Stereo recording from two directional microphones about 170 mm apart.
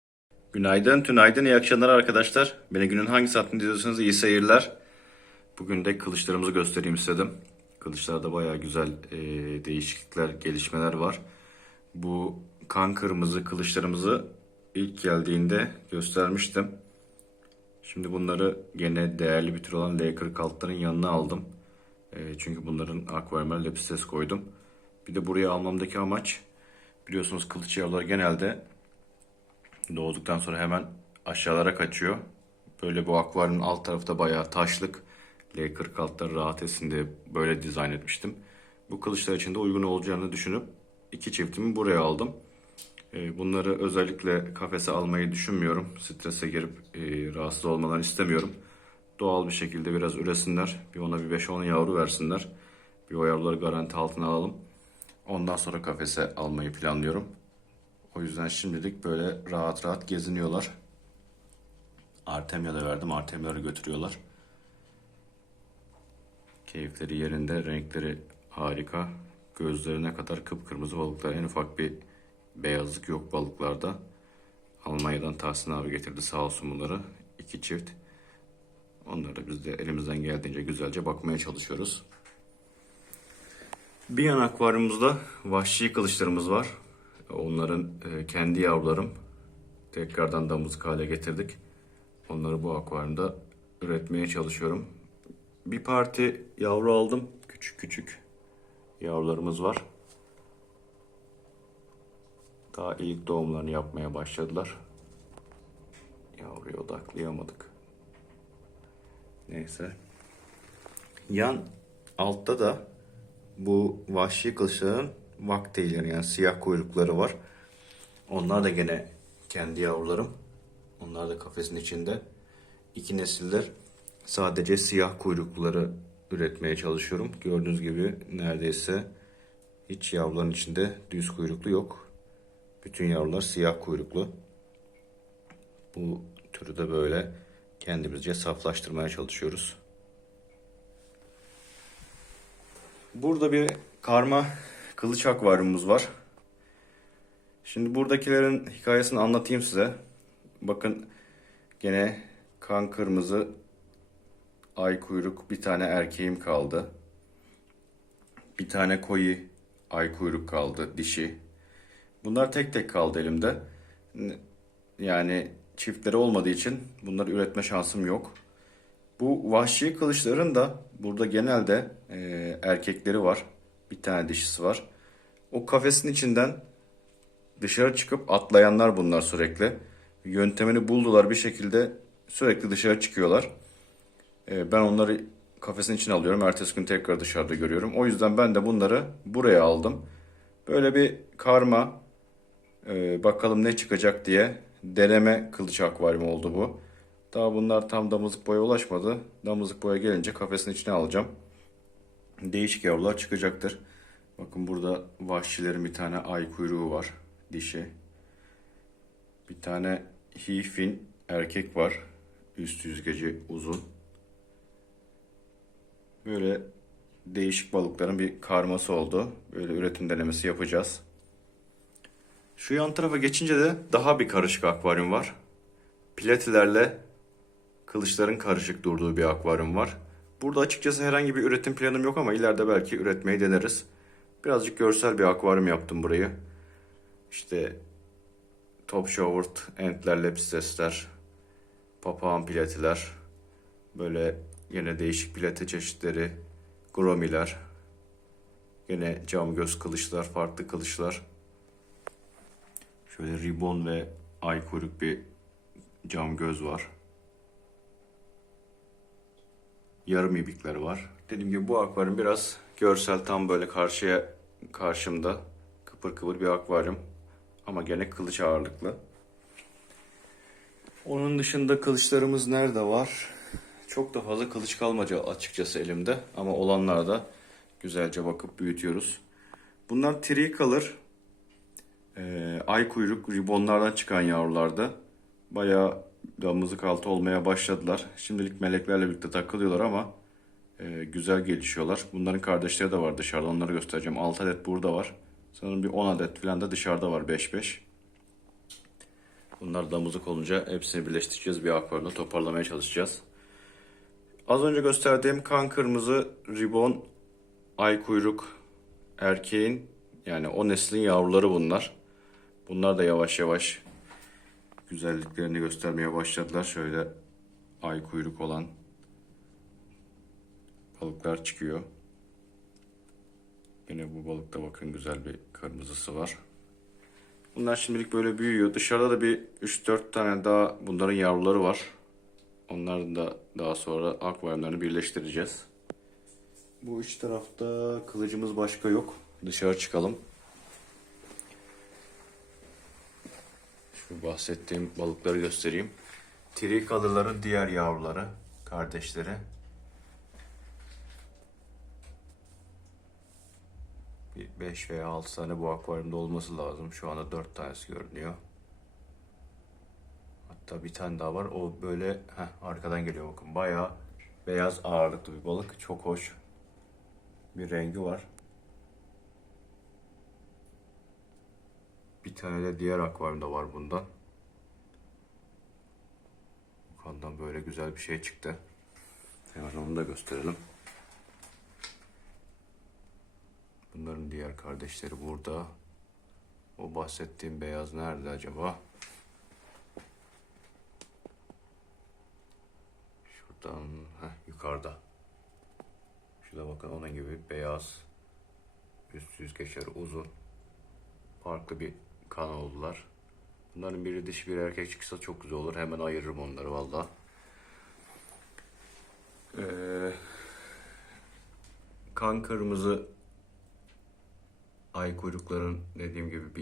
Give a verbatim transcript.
Günaydın, tünaydın, iyi akşamlar arkadaşlar. Beni günün hangi saatinde izliyorsanız iyi seyirler. Bugün de kılıçlarımızı göstereyim istedim. Kılıçlarda bayağı güzel e, değişiklikler, gelişmeler var. Bu kan kırmızı kılıçlarımızı ilk geldiğinde göstermiştim. Şimdi bunları gene değerli bir tür olan L kırk altıların yanına aldım. E, çünkü bunların akvaryumel lepistes koydum. Bir de buraya almamdaki amaç, biliyorsunuz kılıç yavruları genelde doğduktan sonra hemen aşağılara kaçıyor. Böyle bu akvaryumun alt tarafı da bayağı taşlık. L kırk altılar rahat etsin diye böyle dizayn etmiştim. Bu kılıçlar için de uygun olacağını düşünüp iki çiftimi buraya aldım. Bunları özellikle kafese almayı düşünmüyorum. Strese girip rahatsız olmalarını istemiyorum. Doğal bir şekilde biraz üresinler. Bir ona bir beş on yavru versinler. Bir o yavruları garanti altına alalım. Ondan sonra kafese almayı planlıyorum. O yüzden şimdilik böyle rahat rahat geziniyorlar. Artemya'da verdim. Artemya'ları götürüyorlar. Keyifleri yerinde. Renkleri harika. Gözlerine kadar kıpkırmızı balıklar. En ufak bir beyazlık yok balıklarda. Almanya'dan Tahsin abi getirdi sağ olsun bunları. İki çift. Onlara biz de elimizden geldiğince güzelce bakmaya çalışıyoruz. Bir yan akvaryumumuzda vahşi kılıçlarımız var. Onların kendi yavrularım. Tekrardan damızlık hale getirdik. Onları bu akvaryumda üretmeye çalışıyorum. Bir parti yavru aldım. Küçük küçük yavrularımız var. Daha ilk doğumlarını yapmaya başladılar. Yavruya odaklayamadık. Neyse. Yan altta da bu vahşi kılıçların vakteyleri, yani siyah kuyrukları var. Onlar da gene kendi yavrularım. Onlar da kafesin içinde. İki nesildir sadece siyah kuyrukları üretmeye çalışıyorum. Gördüğünüz gibi neredeyse hiç yavruların içinde düz kuyruklu yok. Bütün yavrular siyah kuyruklu. Bu türü de böyle kendimizce saflaştırmaya çalışıyoruz. Burada bir karma kılıç akvaryumumuz var. Şimdi buradakilerin hikayesini anlatayım size. Bakın gene kan kırmızı ay kuyruk bir tane erkeğim kaldı. Bir tane koyu ay kuyruk kaldı, dişi. Bunlar tek tek kaldı elimde. Yani çiftleri olmadığı için bunları üretme şansım yok. Bu vahşi kılıçların da burada genelde e, erkekleri var. Bir tane dişisi var. O kafesin içinden dışarı çıkıp atlayanlar bunlar sürekli. Yöntemini buldular bir şekilde, sürekli dışarı çıkıyorlar. E, ben onları kafesin içine alıyorum. Ertesi gün tekrar dışarıda görüyorum. O yüzden ben de bunları buraya aldım. Böyle bir karma, e, bakalım ne çıkacak diye deneme kılıç akvaryumu oldu bu. Daha bunlar tam damızlık boya ulaşmadı. Damızlık boya gelince kafesin içine alacağım. Değişik yavrular çıkacaktır. Bakın burada vahşilerin bir tane ay kuyruğu var. Dişi. Bir tane hifin erkek var. Üst yüzgeci uzun. Böyle değişik balıkların bir karması oldu. Böyle üretim denemesi yapacağız. Şu yan tarafa geçince de daha bir karışık akvaryum var. Platilerle kılıçların karışık durduğu bir akvaryum var. Burada açıkçası herhangi bir üretim planım yok ama ileride belki üretmeyi deneriz. Birazcık görsel bir akvaryum yaptım burayı. İşte top showered entler, lepistesler, papağan platiler, böyle yine değişik plati çeşitleri, gromiler, yine cam göz kılıçlar, farklı kılıçlar. Şöyle ribon ve ay kuyruk bir cam göz var. Yarım ibikler var. Dediğim gibi bu akvaryum biraz görsel, tam böyle karşıya karşımda kıpır kıpır bir akvaryum. Ama gene kılıç ağırlıklı. Onun dışında kılıçlarımız nerede var? Çok da fazla kılıç kalmadı açıkçası elimde. Ama olanlara da güzelce bakıp büyütüyoruz. Bunlar tricolor, e, ay kuyruk ribonlardan çıkan yavrulardı. Bayağı damızlık altı olmaya başladılar. Şimdilik meleklerle birlikte takılıyorlar ama e, güzel gelişiyorlar. Bunların kardeşleri de var dışarıda. Onları göstereceğim. altı adet burada var. Sanırım bir on adet falan da dışarıda var. beş beş. Bunlar damızlık olunca hepsini birleştireceğiz. Bir akvaryumda toparlamaya çalışacağız. Az önce gösterdiğim kan kırmızı ribon ay kuyruk erkeğin, yani o neslin yavruları bunlar. Bunlar da yavaş yavaş güzelliklerini göstermeye başladılar. Şöyle ay kuyruk olan balıklar çıkıyor. Yine bu balıkta bakın güzel bir kırmızısı var. Bunlar şimdilik böyle büyüyor. Dışarıda da bir üç dört tane daha bunların yavruları var. Onların da daha sonra akvaryumlarını birleştireceğiz. Bu iç tarafta kılıcımız başka yok. Dışarı çıkalım. Şu bahsettiğim balıkları göstereyim. Tricolor'ların diğer yavruları, kardeşleri. Bir beş veya altı tane bu akvaryumda olması lazım. Şu anda dört tanesi görünüyor. Hatta bir tane daha var. O böyle heh, arkadan geliyor bakın. Bayağı beyaz ağırlıklı bir balık. Çok hoş bir rengi var. Bir tane de diğer akvaryumda var bundan. Bu kandan böyle güzel bir şey çıktı. Hemen onu da gösterelim. Bunların diğer kardeşleri burada. O bahsettiğim beyaz nerede acaba? Şuradan heh, yukarıda. Şurada bakın, onun gibi beyaz, üst yüzgeçleri uzun, farklı bir kan oldular. Bunların biri dişi bir erkek çıksa çok güzel olur. Hemen ayırırım onları valla. Ee, kan kırmızı ay kuyrukların dediğim gibi bir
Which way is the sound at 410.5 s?
Centre (ahead or behind).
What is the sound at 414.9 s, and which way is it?
Speech, centre (ahead or behind).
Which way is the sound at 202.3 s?
10° left (ahead or behind).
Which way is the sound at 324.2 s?
Centre (ahead or behind).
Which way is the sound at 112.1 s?
15° right (ahead or behind).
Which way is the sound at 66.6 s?
15° right (ahead or behind).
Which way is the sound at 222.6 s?
5° right (ahead or behind).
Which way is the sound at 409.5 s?
10° right (ahead or behind).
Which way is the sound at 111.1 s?
15° right (ahead or behind).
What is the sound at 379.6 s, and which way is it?
Speech, 10° left (ahead or behind).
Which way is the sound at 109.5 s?
Centre (ahead or behind).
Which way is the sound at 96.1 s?
15° left (ahead or behind).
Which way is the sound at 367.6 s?
10° left (ahead or behind).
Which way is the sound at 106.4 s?
Centre (ahead or behind).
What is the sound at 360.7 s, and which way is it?
Speech, 5° left (ahead or behind).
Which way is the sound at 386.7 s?
5° right (ahead or behind).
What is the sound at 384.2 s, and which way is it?
Speech, centre (ahead or behind).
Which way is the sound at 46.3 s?
10° right (ahead or behind).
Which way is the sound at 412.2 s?
15° left (ahead or behind).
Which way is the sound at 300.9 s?
10° right (ahead or behind).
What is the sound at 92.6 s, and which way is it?
Speech, 15° left (ahead or behind).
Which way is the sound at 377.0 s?
5° left (ahead or behind).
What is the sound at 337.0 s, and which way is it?
Speech, 30° right (ahead or behind).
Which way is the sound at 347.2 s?
Centre (ahead or behind).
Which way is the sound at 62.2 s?
30° right (ahead or behind).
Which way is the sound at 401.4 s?
10° left (ahead or behind).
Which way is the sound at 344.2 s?
Centre (ahead or behind).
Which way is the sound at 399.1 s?
10° left (ahead or behind).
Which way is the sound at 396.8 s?
10° left (ahead or behind).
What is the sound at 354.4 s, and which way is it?
Speech, centre (ahead or behind).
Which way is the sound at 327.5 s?
5° left (ahead or behind).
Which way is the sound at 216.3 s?
10° left (ahead or behind).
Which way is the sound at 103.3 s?
Centre (ahead or behind).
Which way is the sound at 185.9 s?
10° left (ahead or behind).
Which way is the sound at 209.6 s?
15° left (ahead or behind).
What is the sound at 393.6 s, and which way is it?
Speech, centre (ahead or behind).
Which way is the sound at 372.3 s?
5° left (ahead or behind).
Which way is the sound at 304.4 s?
10° left (ahead or behind).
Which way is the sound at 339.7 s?
Centre (ahead or behind).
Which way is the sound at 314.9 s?
5° left (ahead or behind).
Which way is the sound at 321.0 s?
Centre (ahead or behind).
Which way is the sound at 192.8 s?
15° left (ahead or behind).